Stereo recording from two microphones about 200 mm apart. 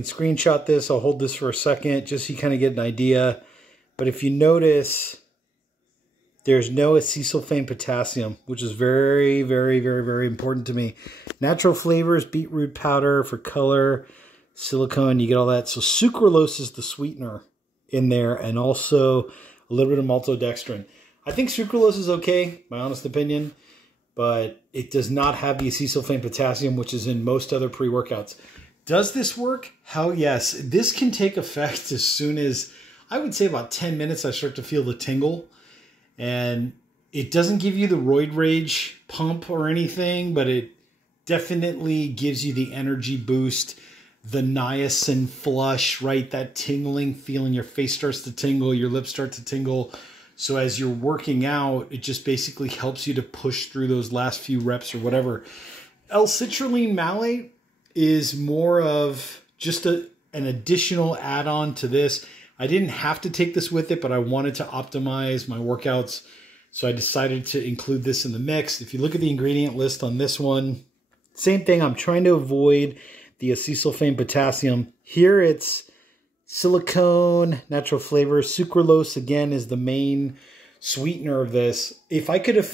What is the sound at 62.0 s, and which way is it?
Speech, 5° left (ahead or behind).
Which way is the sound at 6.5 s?
10° left (ahead or behind).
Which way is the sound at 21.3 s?
5° left (ahead or behind).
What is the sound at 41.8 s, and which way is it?
Speech, centre (ahead or behind).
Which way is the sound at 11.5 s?
15° left (ahead or behind).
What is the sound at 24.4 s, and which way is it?
Speech, 5° left (ahead or behind).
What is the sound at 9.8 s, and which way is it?
Speech, 50° left (ahead or behind).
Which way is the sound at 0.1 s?
5° left (ahead or behind).